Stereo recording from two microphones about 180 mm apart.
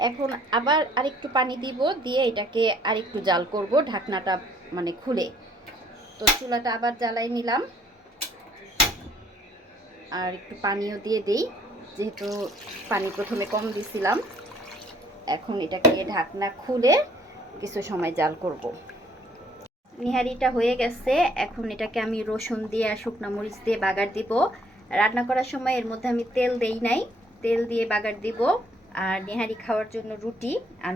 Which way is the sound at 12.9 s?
15° right (ahead or behind).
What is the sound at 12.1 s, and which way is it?
Speech, centre (ahead or behind).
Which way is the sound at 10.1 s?
20° right (ahead or behind).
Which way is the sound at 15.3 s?
20° right (ahead or behind).